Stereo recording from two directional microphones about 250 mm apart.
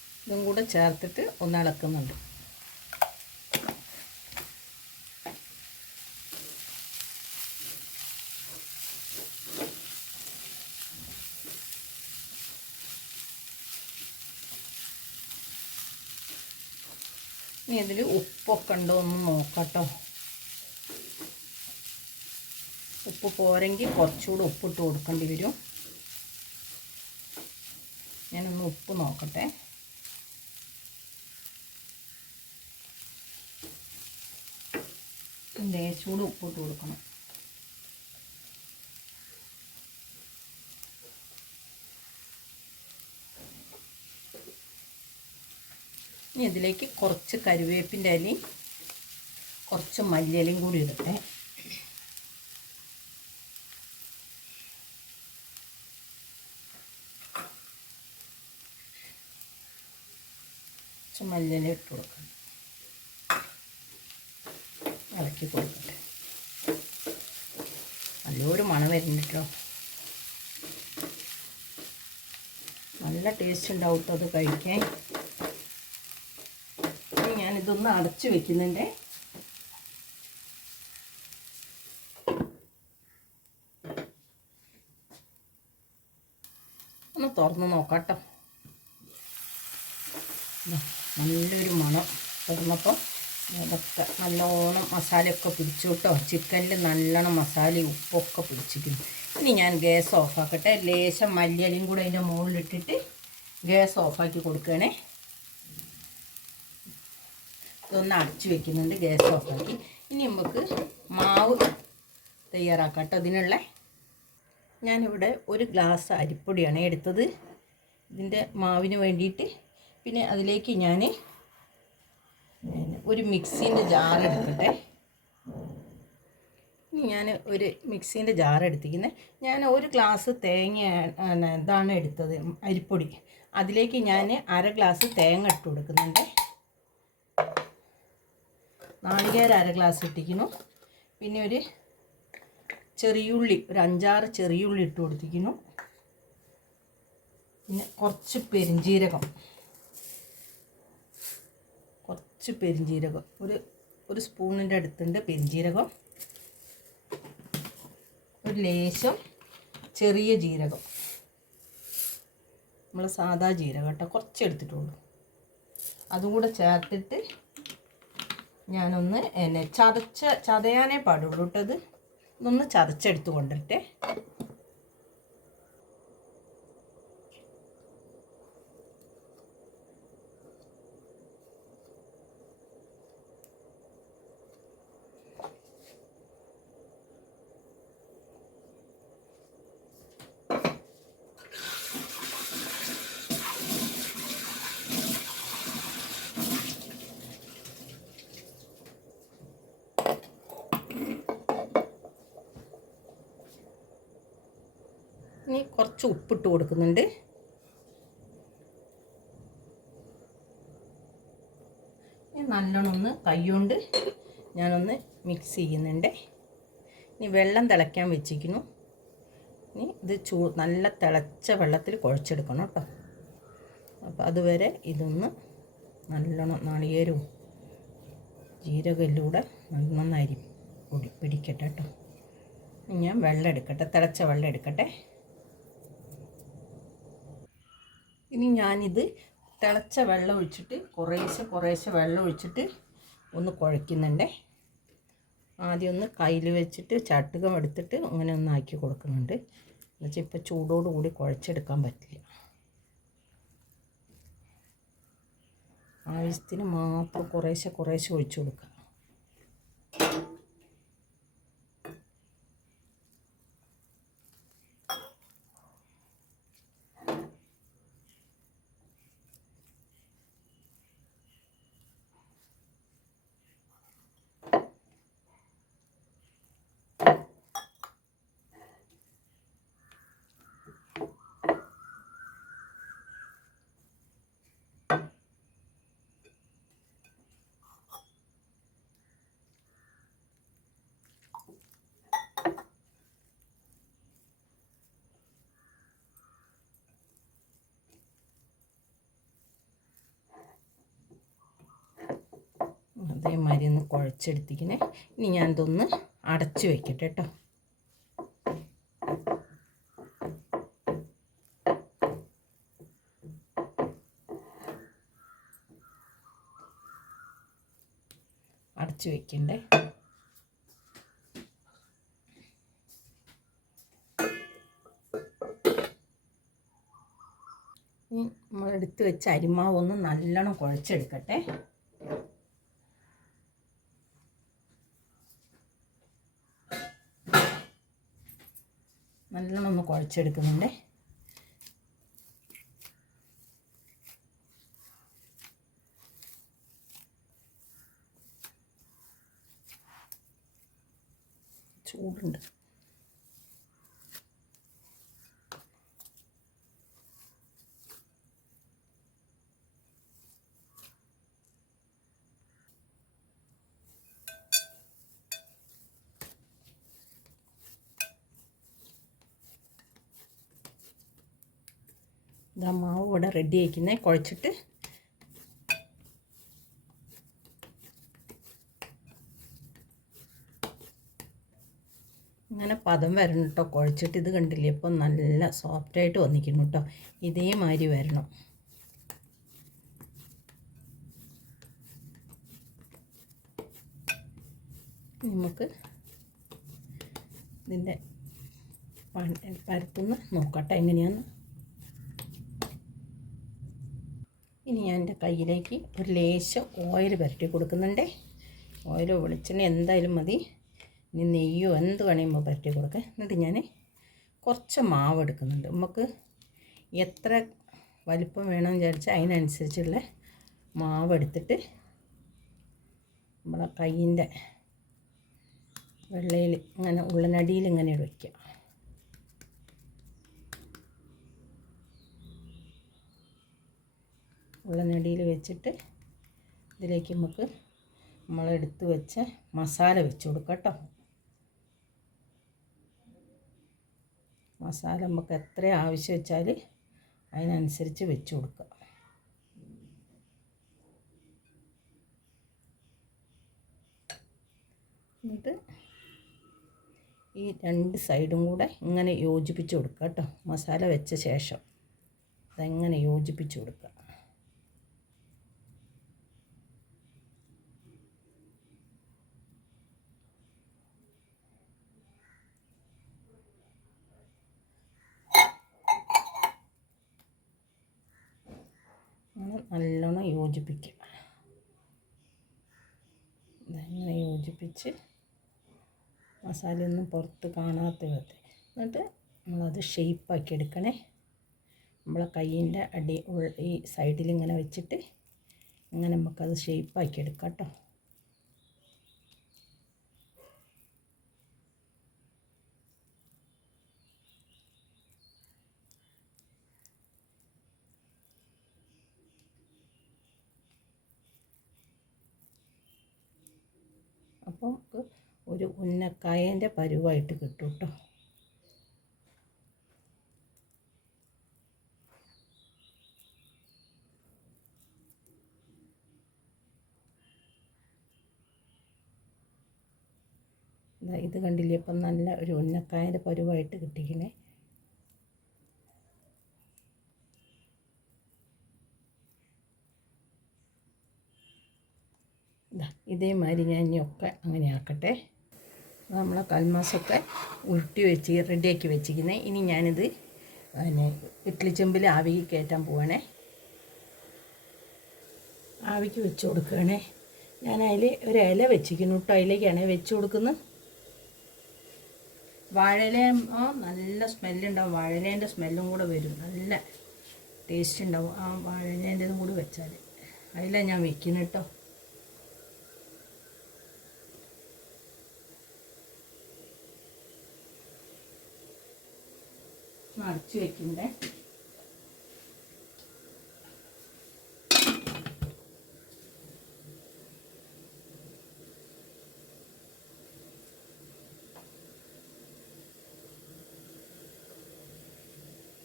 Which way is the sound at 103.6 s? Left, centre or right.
Left.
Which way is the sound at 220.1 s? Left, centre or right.
Left.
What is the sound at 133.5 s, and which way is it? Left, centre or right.
Speech, left.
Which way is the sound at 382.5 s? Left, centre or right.
Left.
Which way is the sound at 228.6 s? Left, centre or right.
Left.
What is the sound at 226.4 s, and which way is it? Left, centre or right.
Speech, left.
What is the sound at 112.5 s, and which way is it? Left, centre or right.
Speech, left.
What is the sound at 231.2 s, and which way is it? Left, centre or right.
Speech, left.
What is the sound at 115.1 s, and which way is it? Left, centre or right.
Speech, left.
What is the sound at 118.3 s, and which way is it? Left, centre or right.
Speech, left.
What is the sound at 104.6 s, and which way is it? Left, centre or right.
Frying, left.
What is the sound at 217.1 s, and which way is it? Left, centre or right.
Speech, left.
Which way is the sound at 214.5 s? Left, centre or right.
Left.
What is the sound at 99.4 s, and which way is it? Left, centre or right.
Speech, left.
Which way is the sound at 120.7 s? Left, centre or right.
Left.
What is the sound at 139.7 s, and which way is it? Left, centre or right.
Speech, left.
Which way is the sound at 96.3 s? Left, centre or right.
Left.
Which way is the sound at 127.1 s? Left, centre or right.
Left.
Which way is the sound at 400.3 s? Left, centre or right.
Left.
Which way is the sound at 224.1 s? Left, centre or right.
Left.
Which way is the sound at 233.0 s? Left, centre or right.
Left.